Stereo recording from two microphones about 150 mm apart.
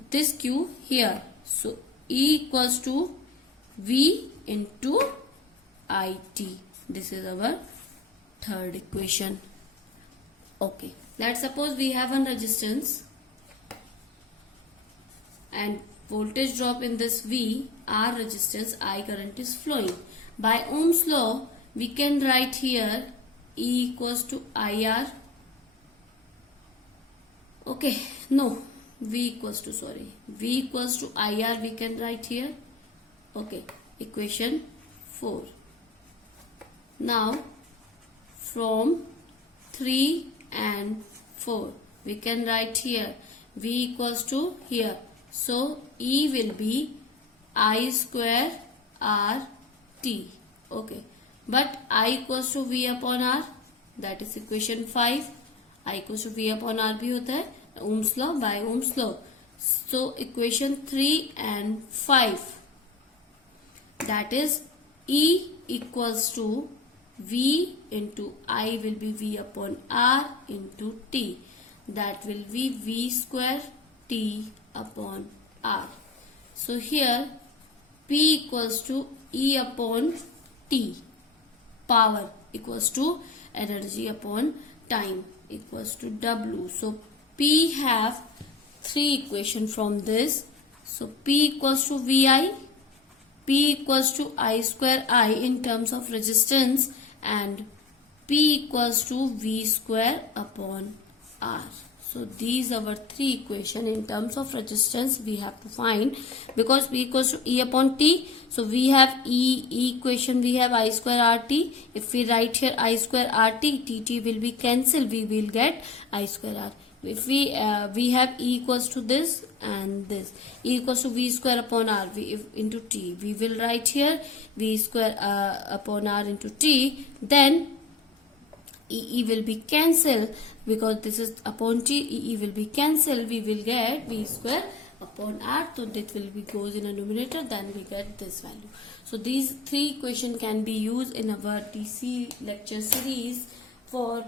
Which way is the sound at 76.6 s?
55° left (ahead or behind).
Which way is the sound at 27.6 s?
55° left (ahead or behind).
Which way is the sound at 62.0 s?
50° left (ahead or behind).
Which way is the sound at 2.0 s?
65° left (ahead or behind).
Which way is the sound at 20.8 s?
55° left (ahead or behind).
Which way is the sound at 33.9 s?
60° left (ahead or behind).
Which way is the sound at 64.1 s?
55° left (ahead or behind).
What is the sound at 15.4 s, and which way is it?
A woman's voice, 60° left (ahead or behind).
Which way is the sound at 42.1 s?
55° left (ahead or behind).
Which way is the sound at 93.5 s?
55° left (ahead or behind).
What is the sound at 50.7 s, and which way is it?
A woman's voice, 55° left (ahead or behind).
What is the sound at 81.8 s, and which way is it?
A woman's voice, 65° left (ahead or behind).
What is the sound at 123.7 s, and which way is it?
A woman's voice, 50° left (ahead or behind).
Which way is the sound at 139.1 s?
40° left (ahead or behind).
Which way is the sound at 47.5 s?
55° left (ahead or behind).